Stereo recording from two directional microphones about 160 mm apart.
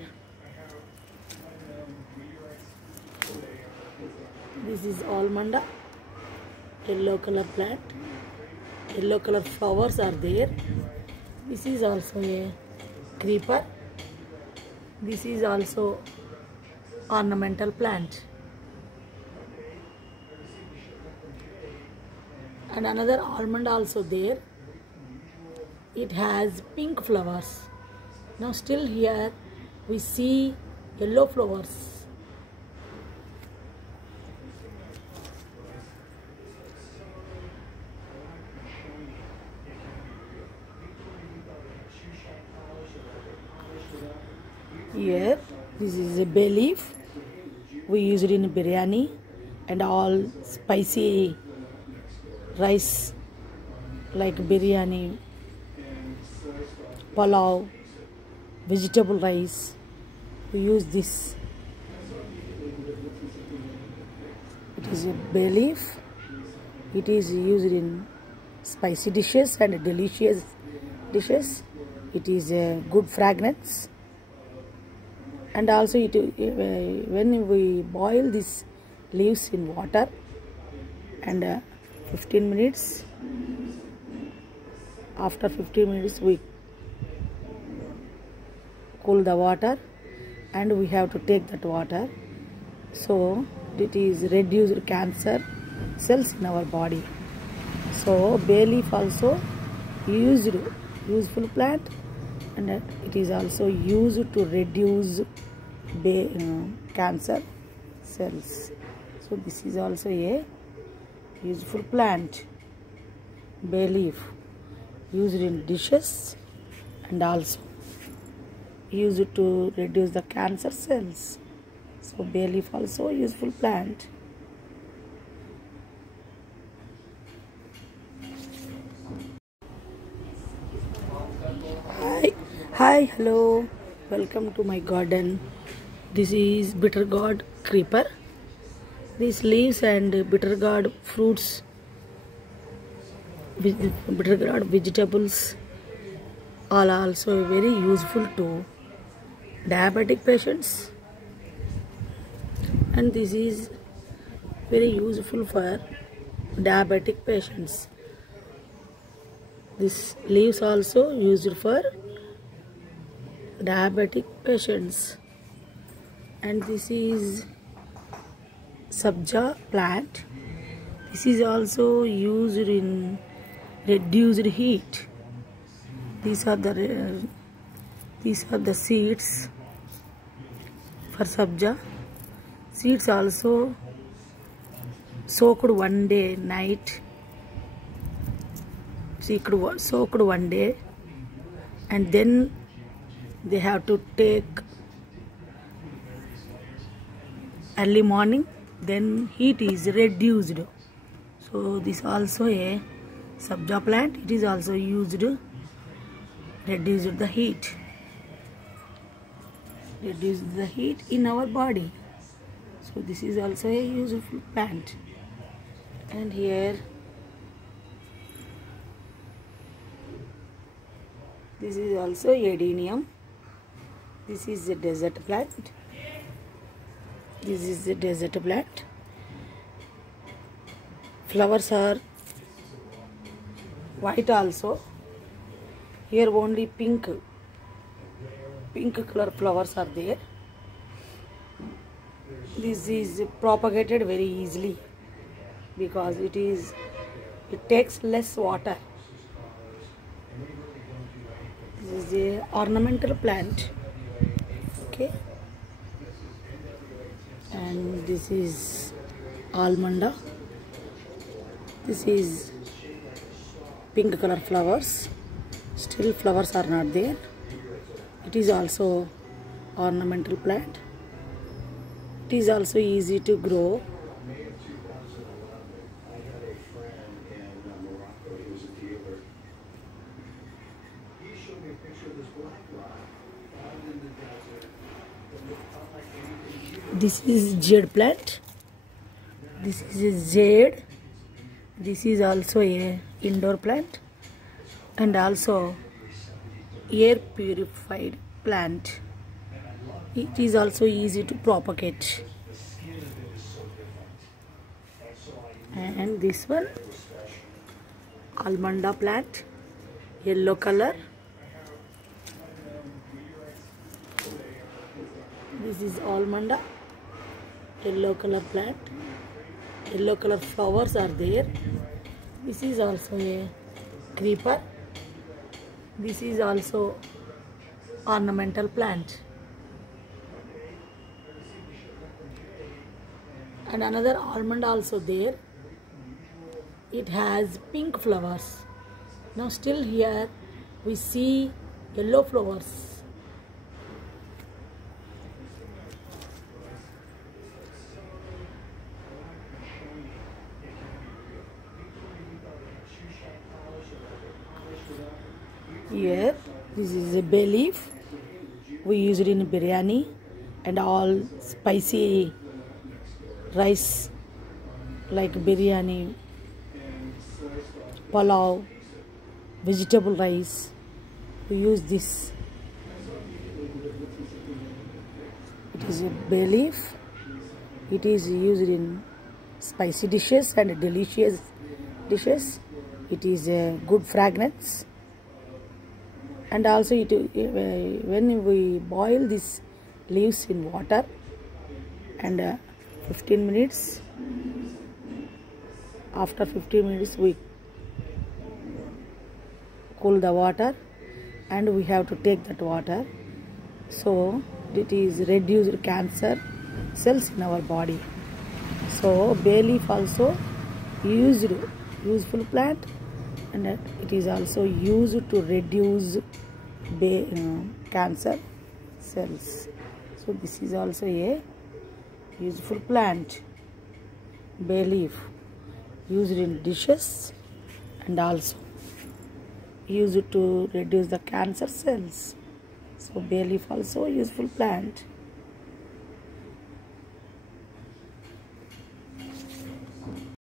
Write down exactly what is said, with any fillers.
This is almond, yellow color plant, yellow color flowers are there. This is also a creeper. This is also ornamental plant. And another almond also there. It has pink flowers. Now still here we see yellow flowers. Here, this is a bay leaf. We use it in biryani and all spicy rice like biryani, pulao, vegetable rice. We use this. It is a bay leaf. It is used in spicy dishes and delicious dishes. It is a good fragrance. And also it, uh, when we boil these leaves in water and uh, fifteen minutes, after fifteen minutes we cool the water and we have to take that water, so it is reduced cancer cells in our body. So bay leaf also used useful plant, and it is also used to reduce bay, uh, cancer cells. So this is also a useful plant, bay leaf, used in dishes and also used to reduce the cancer cells. So bay leaf also a useful plant. Hi, hi, hello, welcome to my garden. This is bitter gourd creeper. These leaves and bitter gourd fruits, bitter gourd vegetables, all are also very useful to diabetic patients, and this is very useful for diabetic patients. This leaves also used for diabetic patients. And this is sabja plant. This is also used in reduced heat. These are the uh, these are the seeds for sabja. Seeds also soaked one day night. Soaked one day, and then they have to take early morning, then heat is reduced. So this also a sabja plant. It is also used to reduce the heat, reduce the heat in our body. So this is also a useful plant. And here this is also adenium. This is the desert plant. This is the desert plant. Flowers are white also. Here only pink. Pink color flowers are there. This is propagated very easily because it is it takes less water. This is a ornamental plant. Okay, and this is almanda. This is pink color flowers. Still flowers are not there. It is also ornamental plant. It is also easy to grow. This is jade plant. This is jade. This is also a indoor plant and also air purified plant. It is also easy to propagate. And this one, almanda plant, yellow color. This is almanda, yellow color plant. Yellow color flowers are there. This is also a creeper. This is also ornamental plant. And another almond also there. It has pink flowers. Now still here we see yellow flowers. Here, this is a bay leaf. We use it in biryani and all spicy rice like biryani, pulao, vegetable rice. We use this. It is a bay leaf. It is used in spicy dishes and delicious dishes. It is a good fragrance. And also it, when we boil these leaves in water and uh, fifteen minutes, after fifteen minutes we cool the water and we have to take that water. So it is reduced cancer cells in our body. So bay leaf also used useful plant, and it is also used to reduce bay, uh, cancer cells. So this is also a useful plant, bay leaf, used in dishes and also used to reduce the cancer cells. So bay leaf also a useful plant.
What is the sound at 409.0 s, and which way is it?
Speech, 15° left (ahead or behind).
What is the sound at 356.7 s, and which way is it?
Speech, 30° left (ahead or behind).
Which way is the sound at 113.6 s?
15° left (ahead or behind).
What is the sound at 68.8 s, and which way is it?
A woman's voice, 20° left (ahead or behind).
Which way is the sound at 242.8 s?
Centre (ahead or behind).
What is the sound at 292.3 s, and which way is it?
Speech, 15° left (ahead or behind).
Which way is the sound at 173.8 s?
15° left (ahead or behind).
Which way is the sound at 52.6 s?
35° left (ahead or behind).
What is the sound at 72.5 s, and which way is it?
Speech, 20° left (ahead or behind).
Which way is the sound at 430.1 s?
10° left (ahead or behind).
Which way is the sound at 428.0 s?
30° left (ahead or behind).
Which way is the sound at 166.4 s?
25° left (ahead or behind).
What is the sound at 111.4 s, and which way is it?
Speech, 15° left (ahead or behind).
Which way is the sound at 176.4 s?
15° left (ahead or behind).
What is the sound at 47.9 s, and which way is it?
A woman's voice, 35° left (ahead or behind).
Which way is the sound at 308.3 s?
15° right (ahead or behind).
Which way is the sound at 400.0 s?
10° left (ahead or behind).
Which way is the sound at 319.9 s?
40° right (ahead or behind).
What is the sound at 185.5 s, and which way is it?
Speech, 10° left (ahead or behind).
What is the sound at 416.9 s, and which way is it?
Speech, 20° left (ahead or behind).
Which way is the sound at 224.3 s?
15° left (ahead or behind).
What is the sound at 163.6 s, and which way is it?
Speech, 25° left (ahead or behind).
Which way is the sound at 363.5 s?
30° left (ahead or behind).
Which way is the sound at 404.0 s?
15° left (ahead or behind).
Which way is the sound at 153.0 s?
25° left (ahead or behind).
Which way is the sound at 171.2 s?
15° left (ahead or behind).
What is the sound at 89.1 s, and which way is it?
Speech, 15° left (ahead or behind).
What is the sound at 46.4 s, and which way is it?
A woman's voice, 30° left (ahead or behind).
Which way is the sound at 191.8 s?
15° left (ahead or behind).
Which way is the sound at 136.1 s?
30° left (ahead or behind).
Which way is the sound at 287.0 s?
35° left (ahead or behind).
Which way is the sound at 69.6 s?
20° left (ahead or behind).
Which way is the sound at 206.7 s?
15° left (ahead or behind).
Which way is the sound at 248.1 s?
5° left (ahead or behind).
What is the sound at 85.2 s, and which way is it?
A woman's voice, 10° left (ahead or behind).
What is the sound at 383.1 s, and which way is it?
A woman's voice, 20° left (ahead or behind).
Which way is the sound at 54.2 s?
30° left (ahead or behind).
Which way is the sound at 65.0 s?
20° left (ahead or behind).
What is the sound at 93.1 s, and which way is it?
Speech, 15° left (ahead or behind).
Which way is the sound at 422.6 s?
20° left (ahead or behind).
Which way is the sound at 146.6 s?
25° left (ahead or behind).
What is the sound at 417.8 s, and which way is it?
A woman's voice, 20° left (ahead or behind).